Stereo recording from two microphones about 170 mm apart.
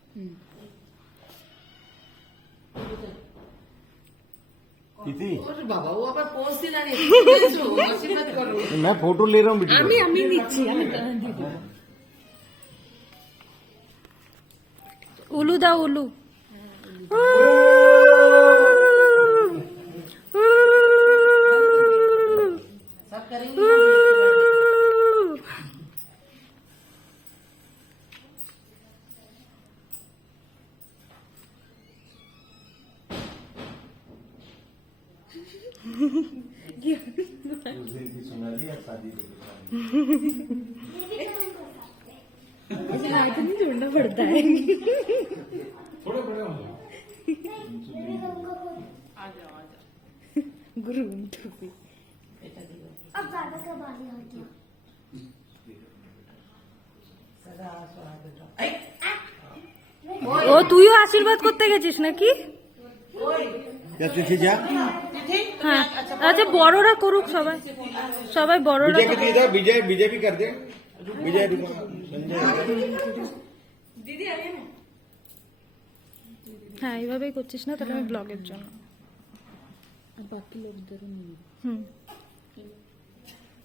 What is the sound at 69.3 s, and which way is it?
Speech, 70° right (ahead or behind).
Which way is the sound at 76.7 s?
Centre (ahead or behind).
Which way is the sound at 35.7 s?
15° right (ahead or behind).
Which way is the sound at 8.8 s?
25° left (ahead or behind).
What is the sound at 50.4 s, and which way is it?
Speech, 50° left (ahead or behind).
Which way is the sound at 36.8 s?
60° left (ahead or behind).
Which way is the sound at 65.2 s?
15° right (ahead or behind).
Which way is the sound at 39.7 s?
10° right (ahead or behind).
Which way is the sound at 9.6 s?
65° right (ahead or behind).